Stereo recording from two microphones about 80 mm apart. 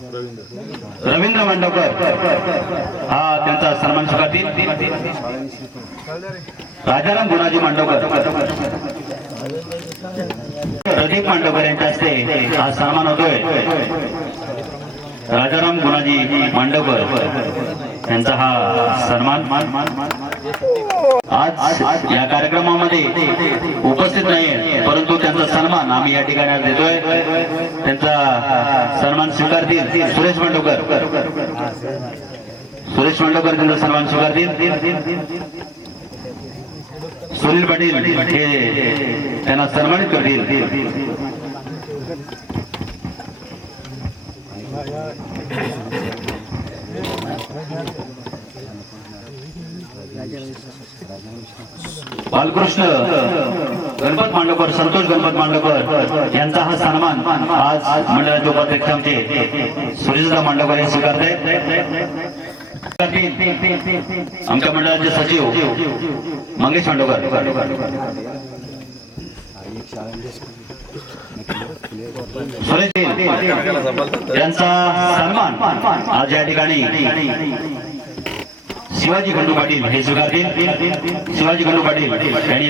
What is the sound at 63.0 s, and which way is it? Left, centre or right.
A man's voice, right.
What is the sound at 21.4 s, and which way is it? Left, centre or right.
A man's voice, right.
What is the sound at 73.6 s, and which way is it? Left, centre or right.
A man's voice, centre.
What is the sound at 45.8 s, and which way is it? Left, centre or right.
Printer, centre.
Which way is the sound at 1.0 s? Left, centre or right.
Right.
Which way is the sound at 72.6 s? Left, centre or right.
Right.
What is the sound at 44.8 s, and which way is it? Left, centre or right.
Speech, centre.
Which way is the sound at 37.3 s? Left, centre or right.
Right.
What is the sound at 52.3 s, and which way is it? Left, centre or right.
A man's voice, right.